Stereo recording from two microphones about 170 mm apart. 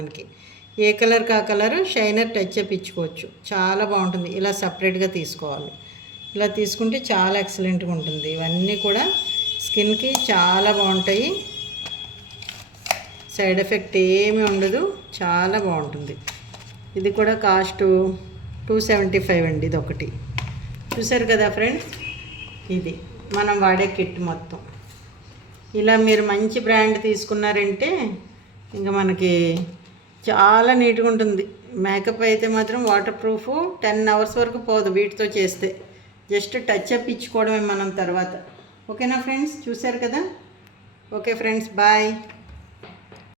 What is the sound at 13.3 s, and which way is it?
Speech, 75° right (ahead or behind).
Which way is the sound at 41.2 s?
90° right.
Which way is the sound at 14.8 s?
90° right.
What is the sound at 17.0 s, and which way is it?
A woman's voice, 85° right.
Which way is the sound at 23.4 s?
90° right.